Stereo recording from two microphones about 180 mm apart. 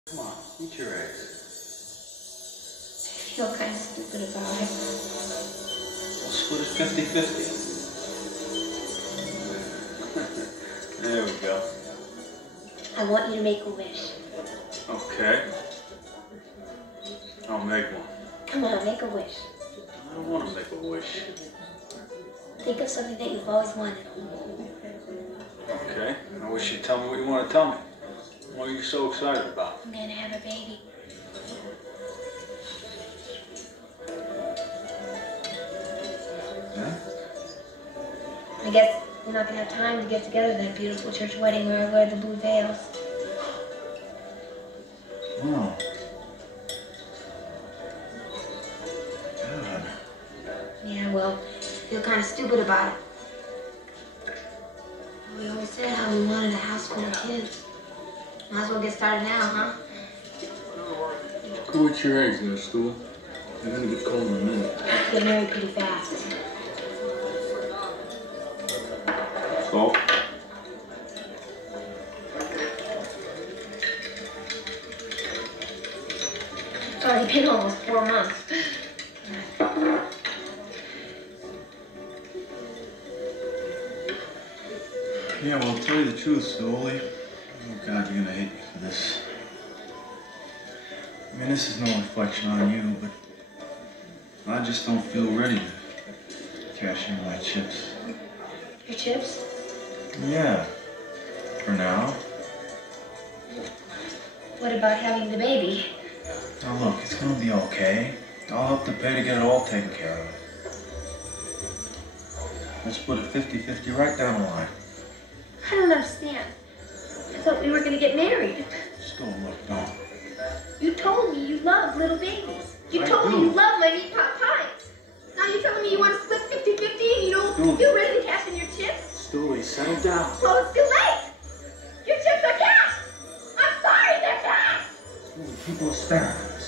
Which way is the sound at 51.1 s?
35° left (ahead or behind).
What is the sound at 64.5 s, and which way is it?
Speech, 35° left (ahead or behind).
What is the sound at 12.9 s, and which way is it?
A woman's voice, 35° left (ahead or behind).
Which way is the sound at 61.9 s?
35° left (ahead or behind).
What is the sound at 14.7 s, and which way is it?
Music, 35° left (ahead or behind).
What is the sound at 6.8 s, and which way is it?
Music, 35° left (ahead or behind).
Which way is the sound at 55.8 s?
35° left (ahead or behind).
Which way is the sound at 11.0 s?
35° left (ahead or behind).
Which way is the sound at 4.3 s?
35° left (ahead or behind).